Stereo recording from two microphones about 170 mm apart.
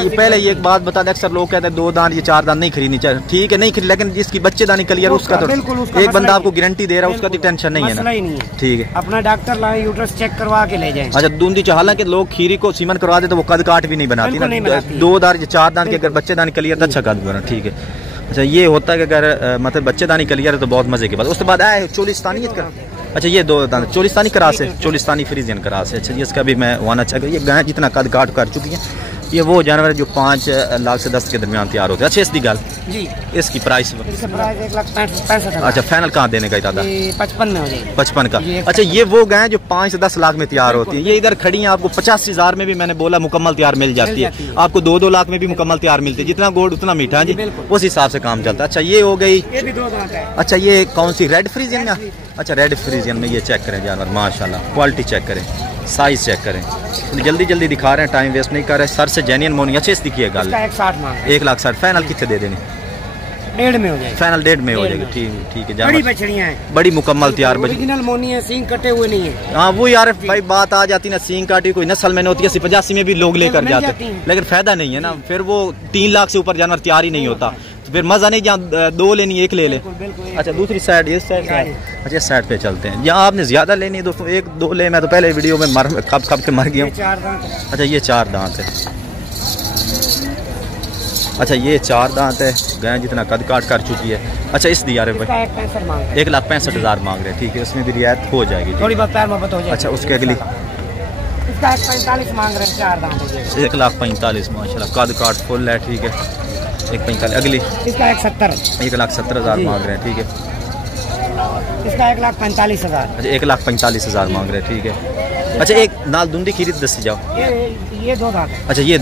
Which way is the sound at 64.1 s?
15° left (ahead or behind).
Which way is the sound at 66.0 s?
70° left (ahead or behind).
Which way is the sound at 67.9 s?
20° left (ahead or behind).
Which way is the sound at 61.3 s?
10° left (ahead or behind).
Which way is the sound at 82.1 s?
15° left (ahead or behind).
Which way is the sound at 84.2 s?
25° left (ahead or behind).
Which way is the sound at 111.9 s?
45° right (ahead or behind).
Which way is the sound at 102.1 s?
30° right (ahead or behind).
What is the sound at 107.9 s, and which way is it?
Speech, 55° right (ahead or behind).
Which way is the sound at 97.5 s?
20° left (ahead or behind).